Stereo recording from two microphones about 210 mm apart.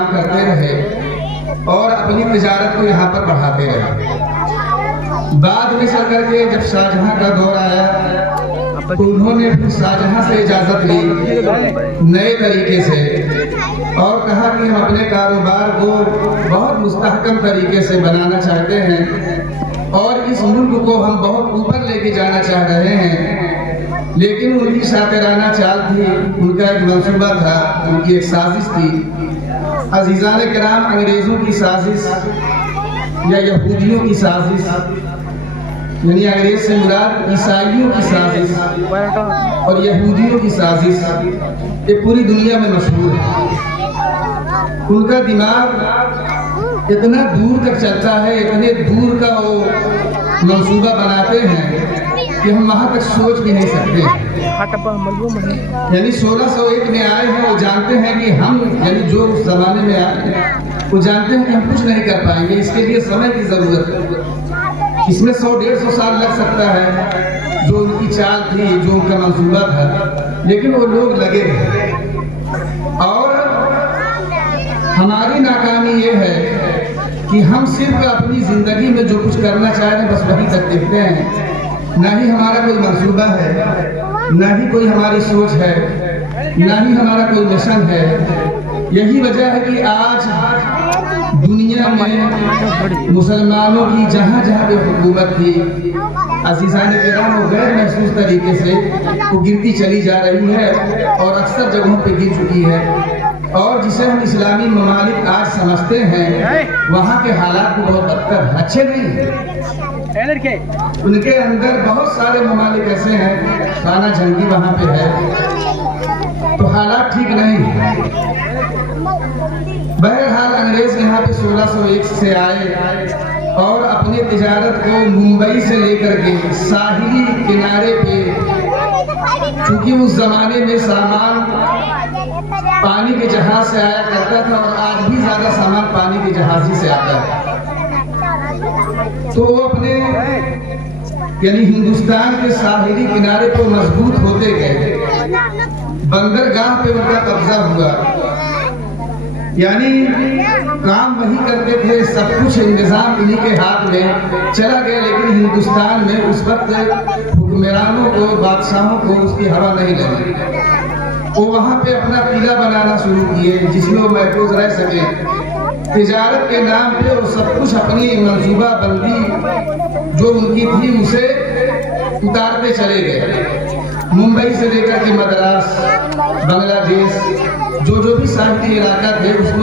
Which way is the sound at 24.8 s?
45° right (ahead or behind).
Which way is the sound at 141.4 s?
45° right (ahead or behind).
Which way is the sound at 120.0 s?
45° right (ahead or behind).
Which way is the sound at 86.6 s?
45° right (ahead or behind).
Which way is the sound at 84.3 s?
45° right (ahead or behind).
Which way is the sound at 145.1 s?
50° left (ahead or behind).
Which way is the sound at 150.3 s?
45° left (ahead or behind).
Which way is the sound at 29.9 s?
45° right (ahead or behind).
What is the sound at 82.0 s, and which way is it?
A man's voice, 45° right (ahead or behind).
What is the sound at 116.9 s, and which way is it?
A man's voice, 45° right (ahead or behind).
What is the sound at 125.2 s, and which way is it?
A man's voice, 40° right (ahead or behind).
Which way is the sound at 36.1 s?
45° right (ahead or behind).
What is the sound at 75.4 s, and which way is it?
A man's voice, 45° right (ahead or behind).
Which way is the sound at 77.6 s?
45° right (ahead or behind).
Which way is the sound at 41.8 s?
45° right (ahead or behind).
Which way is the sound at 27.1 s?
45° right (ahead or behind).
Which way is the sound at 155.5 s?
45° right (ahead or behind).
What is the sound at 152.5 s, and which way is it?
Speech, 45° right (ahead or behind).